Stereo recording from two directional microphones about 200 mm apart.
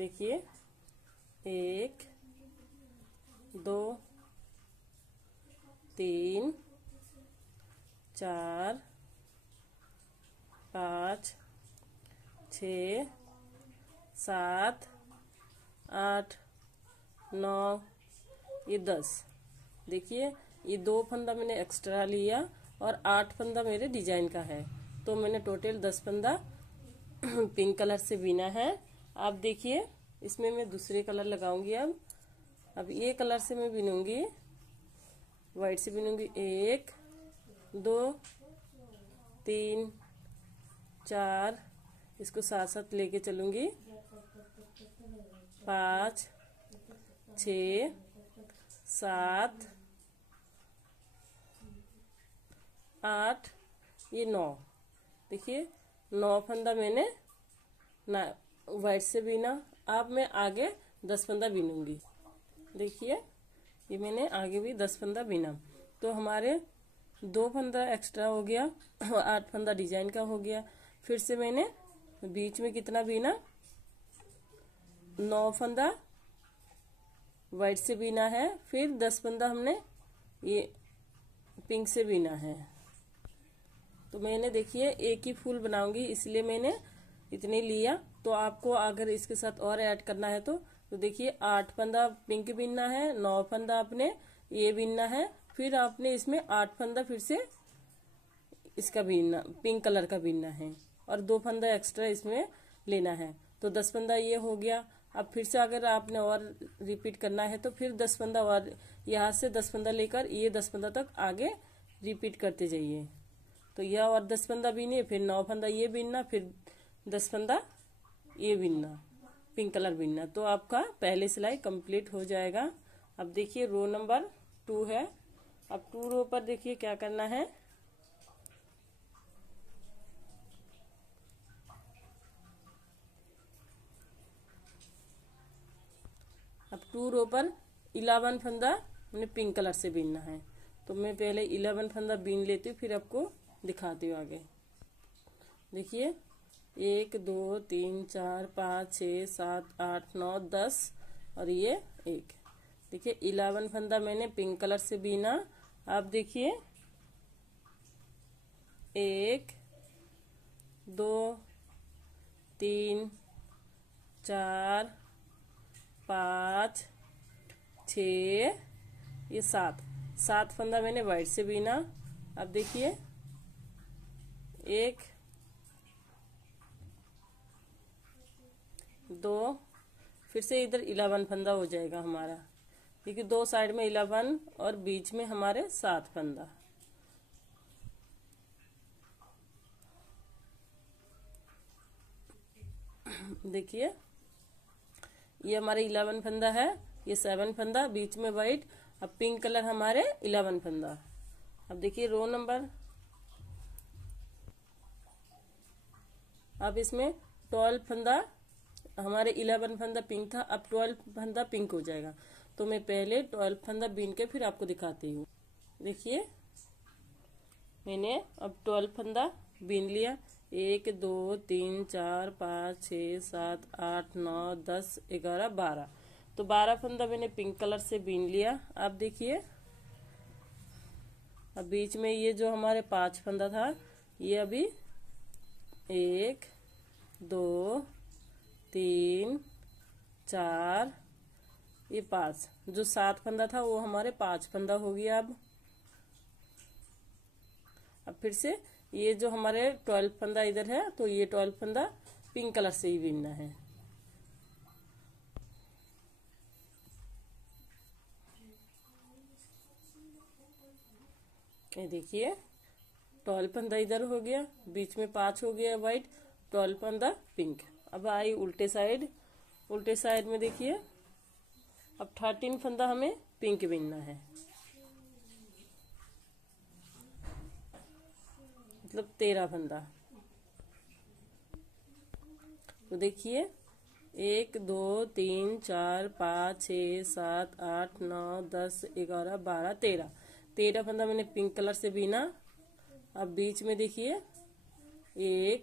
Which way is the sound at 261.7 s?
10° right (ahead or behind).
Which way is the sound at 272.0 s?
5° left (ahead or behind).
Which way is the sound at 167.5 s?
10° right (ahead or behind).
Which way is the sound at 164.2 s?
10° right (ahead or behind).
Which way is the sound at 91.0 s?
15° right (ahead or behind).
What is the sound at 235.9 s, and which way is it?
A woman's voice, 15° right (ahead or behind).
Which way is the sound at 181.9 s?
10° right (ahead or behind).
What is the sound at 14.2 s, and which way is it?
Speech, 10° right (ahead or behind).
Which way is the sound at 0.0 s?
15° right (ahead or behind).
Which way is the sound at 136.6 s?
20° right (ahead or behind).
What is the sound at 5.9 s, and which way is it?
Speech, 15° right (ahead or behind).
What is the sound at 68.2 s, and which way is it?
Speech, 10° right (ahead or behind).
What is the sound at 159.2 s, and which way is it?
Speech, 10° right (ahead or behind).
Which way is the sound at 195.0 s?
10° right (ahead or behind).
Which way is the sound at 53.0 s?
15° right (ahead or behind).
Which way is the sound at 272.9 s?
Centre (ahead or behind).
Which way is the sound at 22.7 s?
15° right (ahead or behind).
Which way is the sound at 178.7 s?
10° right (ahead or behind).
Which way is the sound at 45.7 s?
15° right (ahead or behind).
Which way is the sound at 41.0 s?
15° right (ahead or behind).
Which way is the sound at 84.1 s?
20° right (ahead or behind).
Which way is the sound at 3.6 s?
15° right (ahead or behind).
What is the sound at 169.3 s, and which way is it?
A woman's voice, 10° right (ahead or behind).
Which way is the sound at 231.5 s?
Centre (ahead or behind).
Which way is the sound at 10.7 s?
10° right (ahead or behind).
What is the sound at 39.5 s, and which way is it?
A woman's voice, 10° right (ahead or behind).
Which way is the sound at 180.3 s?
10° right (ahead or behind).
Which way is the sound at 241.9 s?
15° right (ahead or behind).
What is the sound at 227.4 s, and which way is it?
A woman's voice, 5° right (ahead or behind).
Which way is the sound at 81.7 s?
15° right (ahead or behind).